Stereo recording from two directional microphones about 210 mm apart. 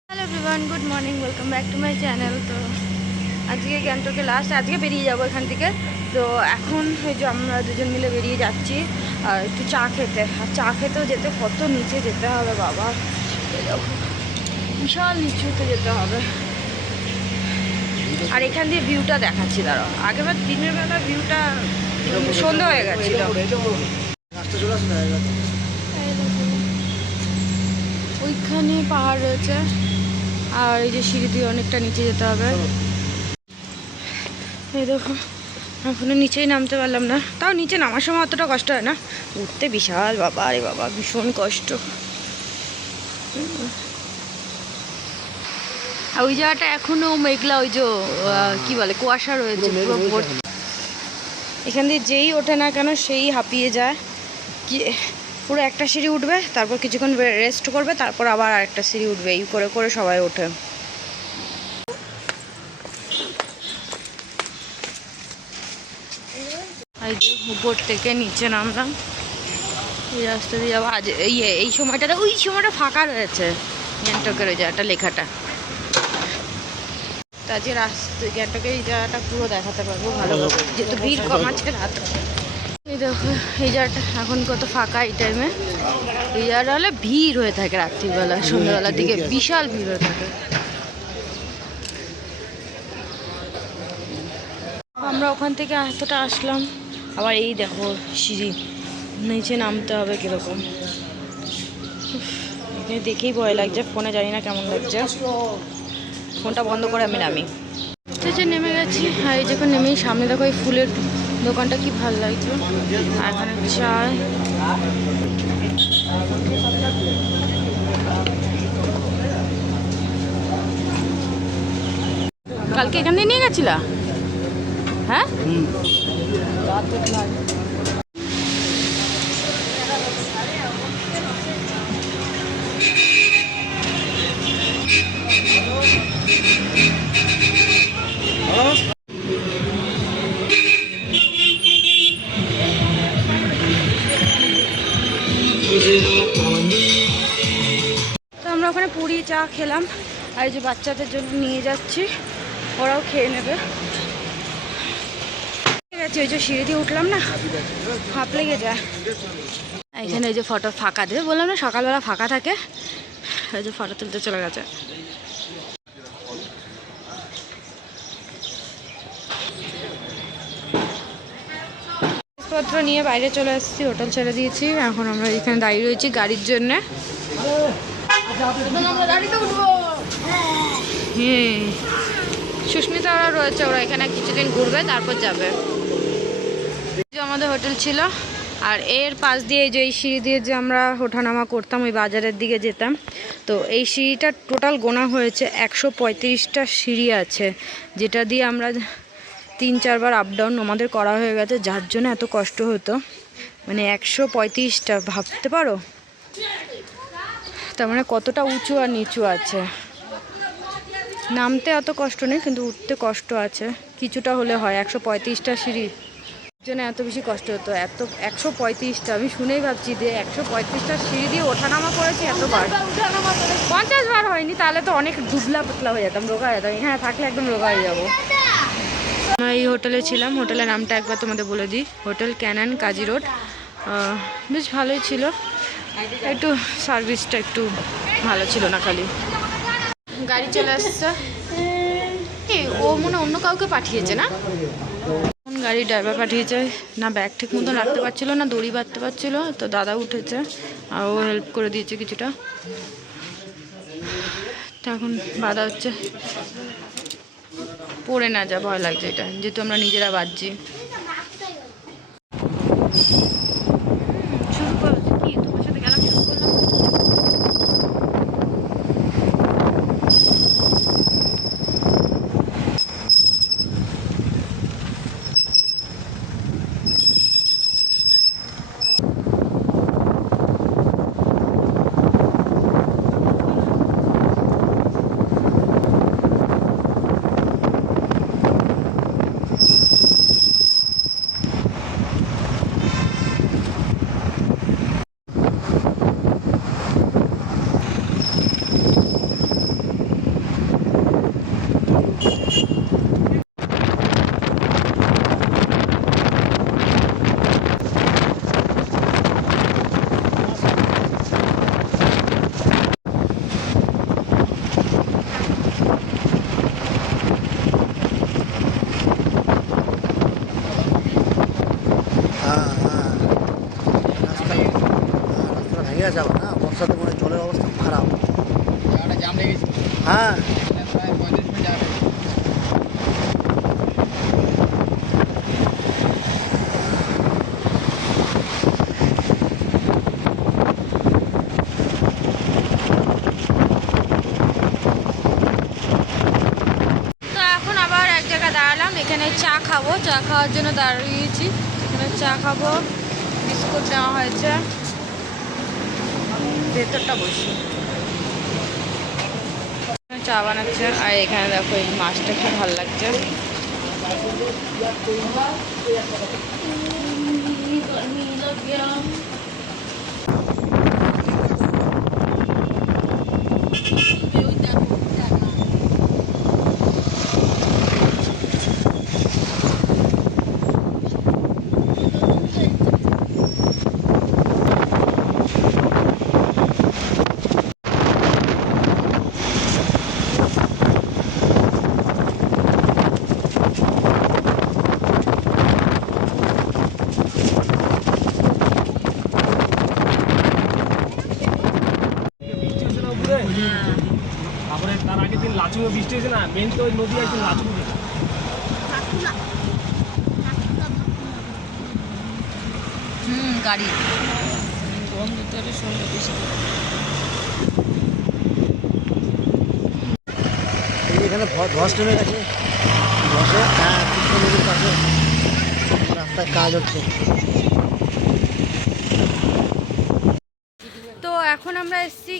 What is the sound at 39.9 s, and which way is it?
Speech, centre (ahead or behind).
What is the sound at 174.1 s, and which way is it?
Speech, 15° left (ahead or behind).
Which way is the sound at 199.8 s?
5° left (ahead or behind).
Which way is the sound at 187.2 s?
Centre (ahead or behind).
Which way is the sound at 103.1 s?
5° left (ahead or behind).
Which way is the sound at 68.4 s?
5° right (ahead or behind).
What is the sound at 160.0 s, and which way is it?
Speech, centre (ahead or behind).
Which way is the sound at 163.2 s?
Centre (ahead or behind).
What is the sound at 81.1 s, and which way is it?
Speech, 5° right (ahead or behind).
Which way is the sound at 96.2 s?
10° left (ahead or behind).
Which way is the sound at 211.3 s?
Centre (ahead or behind).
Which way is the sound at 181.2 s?
Centre (ahead or behind).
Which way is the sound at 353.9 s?
Centre (ahead or behind).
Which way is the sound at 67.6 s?
5° right (ahead or behind).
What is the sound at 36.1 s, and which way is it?
Speech, 5° left (ahead or behind).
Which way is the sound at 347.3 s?
5° left (ahead or behind).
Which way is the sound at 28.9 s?
15° right (ahead or behind).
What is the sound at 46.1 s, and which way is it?
Speech, centre (ahead or behind).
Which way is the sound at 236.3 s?
5° left (ahead or behind).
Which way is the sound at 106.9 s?
5° left (ahead or behind).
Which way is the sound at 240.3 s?
10° right (ahead or behind).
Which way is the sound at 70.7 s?
Centre (ahead or behind).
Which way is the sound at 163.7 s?
5° right (ahead or behind).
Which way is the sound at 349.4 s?
Centre (ahead or behind).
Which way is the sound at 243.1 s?
5° right (ahead or behind).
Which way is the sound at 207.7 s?
5° right (ahead or behind).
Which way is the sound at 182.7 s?
Centre (ahead or behind).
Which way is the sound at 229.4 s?
Centre (ahead or behind).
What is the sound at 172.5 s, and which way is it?
Speech, centre (ahead or behind).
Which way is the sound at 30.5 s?
10° right (ahead or behind).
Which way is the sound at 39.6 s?
15° left (ahead or behind).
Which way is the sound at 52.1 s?
10° left (ahead or behind).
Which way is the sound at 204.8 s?
5° left (ahead or behind).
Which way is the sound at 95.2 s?
5° right (ahead or behind).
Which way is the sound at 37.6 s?
5° left (ahead or behind).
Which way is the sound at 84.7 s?
Centre (ahead or behind).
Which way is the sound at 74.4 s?
Centre (ahead or behind).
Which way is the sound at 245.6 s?
Centre (ahead or behind).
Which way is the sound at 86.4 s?
Centre (ahead or behind).